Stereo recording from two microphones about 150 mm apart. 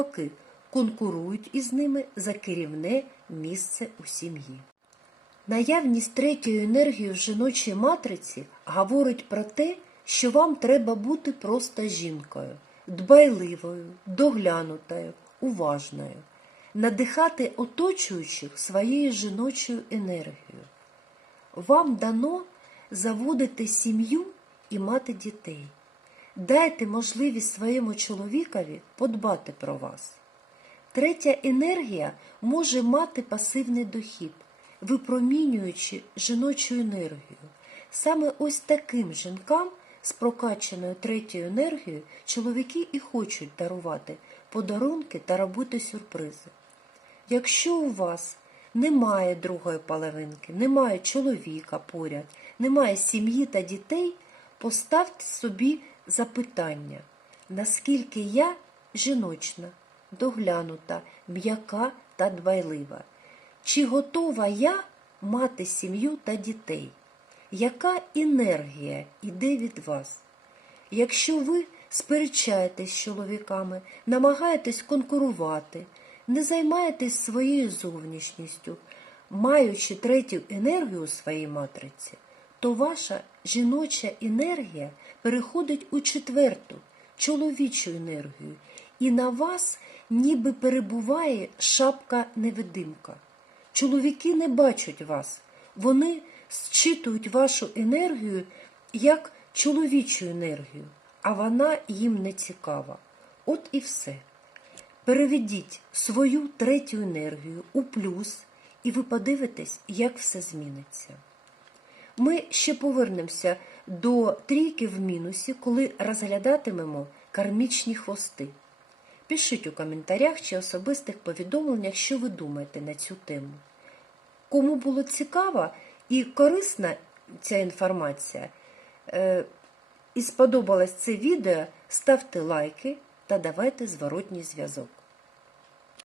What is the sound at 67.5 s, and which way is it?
Speech, 25° left (ahead or behind).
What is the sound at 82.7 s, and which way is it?
Speech, 30° left (ahead or behind).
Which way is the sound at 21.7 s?
25° left (ahead or behind).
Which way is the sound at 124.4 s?
30° left (ahead or behind).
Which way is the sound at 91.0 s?
30° left (ahead or behind).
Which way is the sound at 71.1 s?
30° left (ahead or behind).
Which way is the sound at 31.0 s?
25° left (ahead or behind).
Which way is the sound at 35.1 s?
25° left (ahead or behind).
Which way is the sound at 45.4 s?
25° left (ahead or behind).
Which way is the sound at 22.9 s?
30° left (ahead or behind).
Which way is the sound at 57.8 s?
25° left (ahead or behind).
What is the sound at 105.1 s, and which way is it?
Speech, 30° left (ahead or behind).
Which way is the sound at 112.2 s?
25° left (ahead or behind).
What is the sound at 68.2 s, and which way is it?
Speech, 30° left (ahead or behind).